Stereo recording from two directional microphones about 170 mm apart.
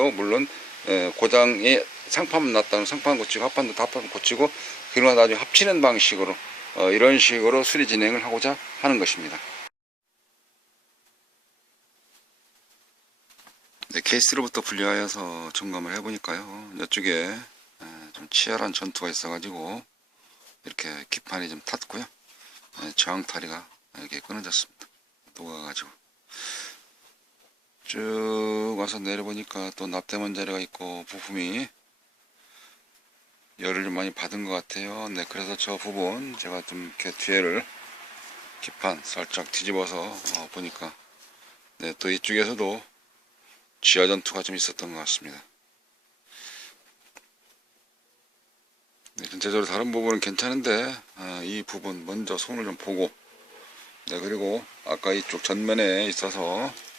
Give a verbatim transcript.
물론 고장에 상판만 났다면 상판 고치고 합판도 다 고치고 그리고 나중에 합치는 방식으로 이런 식으로 수리 진행을 하고자 하는 것입니다. 네, 케이스로부터 분리하여서 점검을 해보니까요, 이쪽에 좀 치열한 전투가 있어가지고 이렇게 기판이 좀 탔고요, 저항타리가 이렇게 끊어졌습니다. 녹아가지고 쭉 와서 내려보니까 또 납땜원 자리가 있고 부품이 열을 좀 많이 받은 것 같아요. 네, 그래서 저 부분 제가 좀 이렇게 뒤에를 기판 살짝 뒤집어서 어, 보니까 네, 또 이쪽에서도 지하 전투가 좀 있었던 것 같습니다. 네, 전체적으로 다른 부분은 괜찮은데 아, 이 부분 먼저 손을 좀 보고, 네, 그리고 아까 이쪽 전면에 있어서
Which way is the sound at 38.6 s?
Centre (ahead or behind).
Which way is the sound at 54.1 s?
5° left (ahead or behind).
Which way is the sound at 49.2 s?
Centre (ahead or behind).